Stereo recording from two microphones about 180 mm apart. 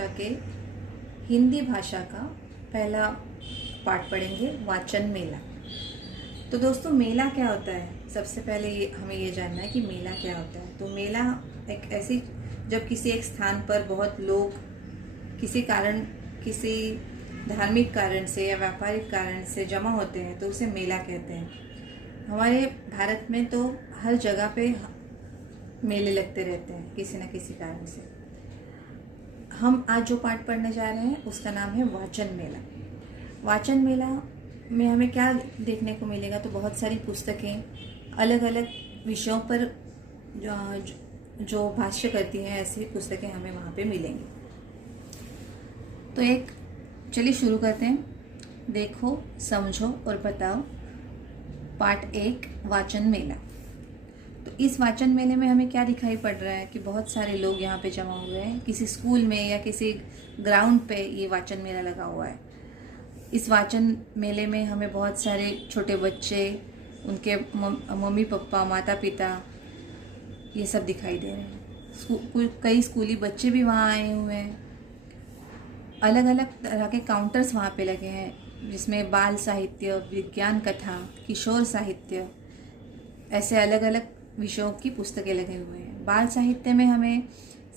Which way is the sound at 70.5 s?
55° right (ahead or behind).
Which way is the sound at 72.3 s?
55° right (ahead or behind).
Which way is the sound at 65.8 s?
55° right (ahead or behind).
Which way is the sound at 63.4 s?
60° right (ahead or behind).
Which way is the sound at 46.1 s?
60° right (ahead or behind).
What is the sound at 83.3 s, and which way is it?
A woman's voice, 60° right (ahead or behind).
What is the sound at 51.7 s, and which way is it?
A woman's voice, 60° right (ahead or behind).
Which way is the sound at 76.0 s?
55° right (ahead or behind).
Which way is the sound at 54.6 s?
55° right (ahead or behind).